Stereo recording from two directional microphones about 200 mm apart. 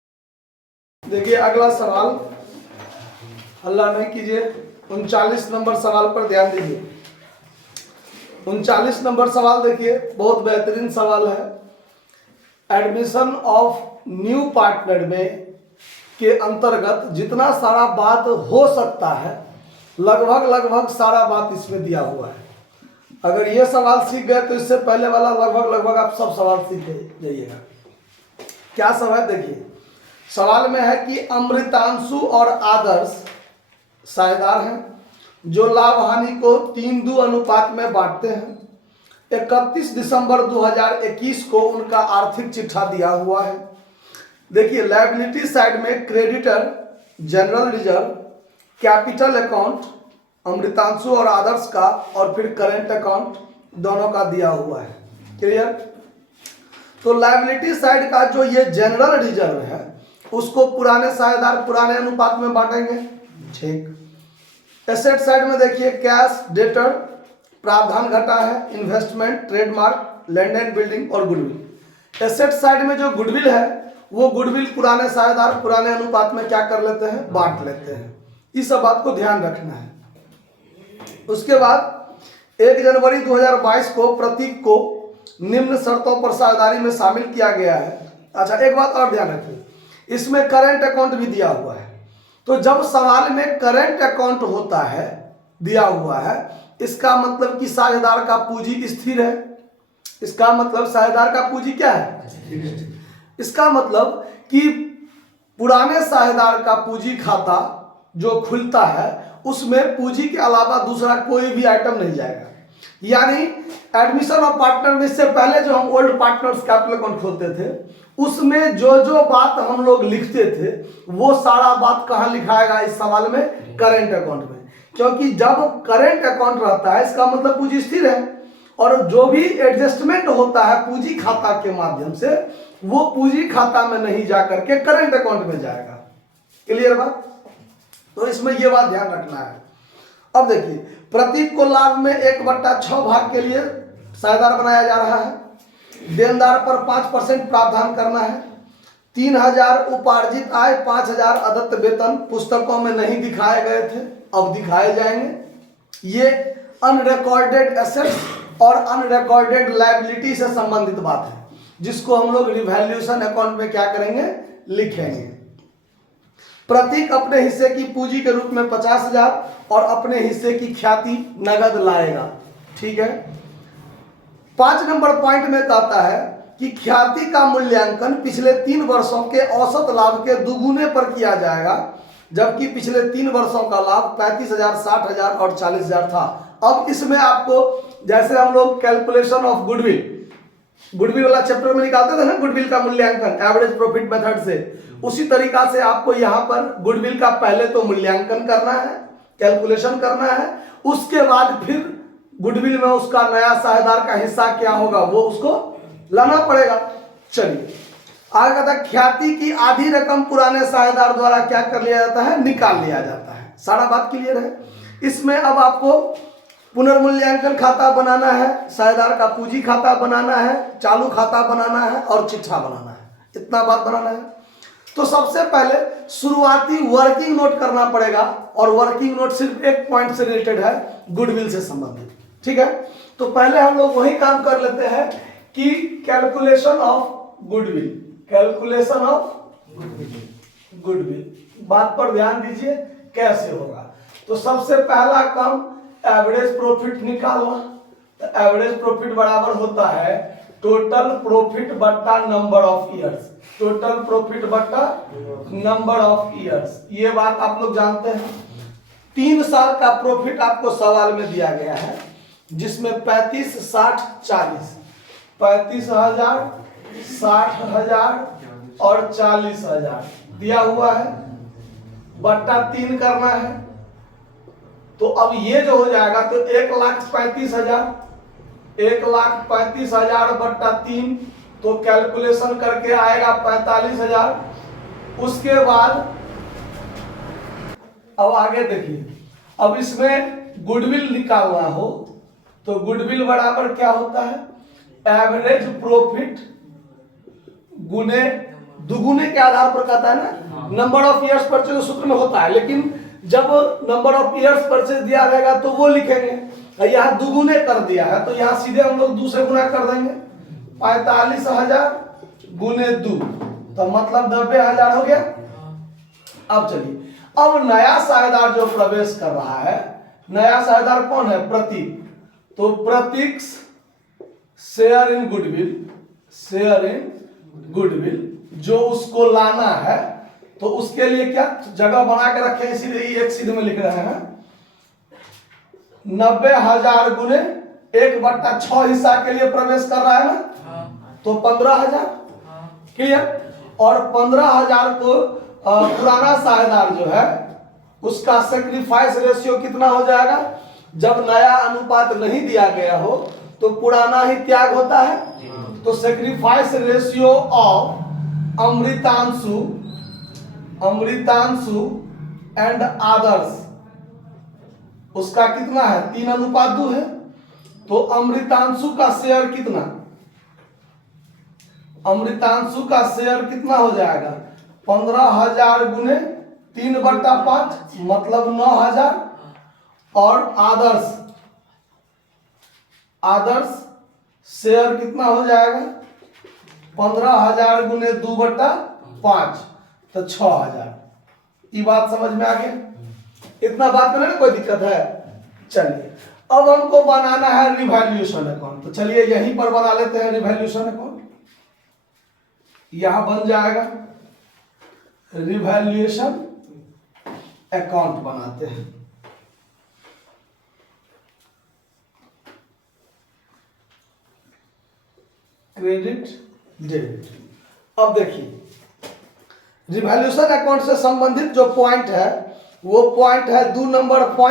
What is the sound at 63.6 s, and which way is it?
Speech, 20° left (ahead or behind).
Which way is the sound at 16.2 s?
20° left (ahead or behind).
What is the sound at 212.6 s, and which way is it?
A man's voice, 15° left (ahead or behind).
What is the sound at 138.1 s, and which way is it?
A man's voice, 15° left (ahead or behind).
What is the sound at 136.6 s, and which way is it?
A man's voice, 10° left (ahead or behind).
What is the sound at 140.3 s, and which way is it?
Speech, 15° left (ahead or behind).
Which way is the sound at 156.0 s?
20° left (ahead or behind).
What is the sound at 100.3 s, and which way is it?
Speech, 20° left (ahead or behind).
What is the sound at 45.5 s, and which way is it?
Speech, 15° left (ahead or behind).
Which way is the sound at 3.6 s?
20° left (ahead or behind).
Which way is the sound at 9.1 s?
20° left (ahead or behind).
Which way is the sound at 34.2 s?
20° left (ahead or behind).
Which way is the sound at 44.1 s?
15° left (ahead or behind).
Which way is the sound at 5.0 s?
20° left (ahead or behind).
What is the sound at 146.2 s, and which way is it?
A man's voice, 20° left (ahead or behind).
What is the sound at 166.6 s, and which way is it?
Speech, 15° left (ahead or behind).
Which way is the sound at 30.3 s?
20° left (ahead or behind).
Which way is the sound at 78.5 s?
20° left (ahead or behind).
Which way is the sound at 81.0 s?
15° left (ahead or behind).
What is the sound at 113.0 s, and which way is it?
Speech, 20° left (ahead or behind).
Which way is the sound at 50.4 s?
15° left (ahead or behind).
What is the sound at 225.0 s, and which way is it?
A man's voice, 20° left (ahead or behind).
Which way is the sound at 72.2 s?
15° left (ahead or behind).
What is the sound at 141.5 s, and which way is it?
Speech, 20° left (ahead or behind).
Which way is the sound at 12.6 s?
25° left (ahead or behind).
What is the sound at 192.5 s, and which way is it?
Speech, 10° left (ahead or behind).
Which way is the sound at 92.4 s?
20° left (ahead or behind).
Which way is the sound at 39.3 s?
20° left (ahead or behind).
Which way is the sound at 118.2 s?
10° left (ahead or behind).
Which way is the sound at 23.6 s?
20° left (ahead or behind).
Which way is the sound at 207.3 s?
15° left (ahead or behind).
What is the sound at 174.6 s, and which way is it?
Speech, 20° left (ahead or behind).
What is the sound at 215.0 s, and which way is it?
A man's voice, 10° left (ahead or behind).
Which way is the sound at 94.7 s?
15° left (ahead or behind).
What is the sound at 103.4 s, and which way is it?
Speech, 15° left (ahead or behind).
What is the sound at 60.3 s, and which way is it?
Speech, 15° left (ahead or behind).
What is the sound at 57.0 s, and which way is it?
Speech, 15° left (ahead or behind).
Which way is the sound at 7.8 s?
20° left (ahead or behind).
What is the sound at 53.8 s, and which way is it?
Speech, 15° left (ahead or behind).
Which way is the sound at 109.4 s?
15° left (ahead or behind).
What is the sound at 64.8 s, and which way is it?
Speech, 20° left (ahead or behind).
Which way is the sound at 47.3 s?
15° left (ahead or behind).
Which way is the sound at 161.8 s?
20° left (ahead or behind).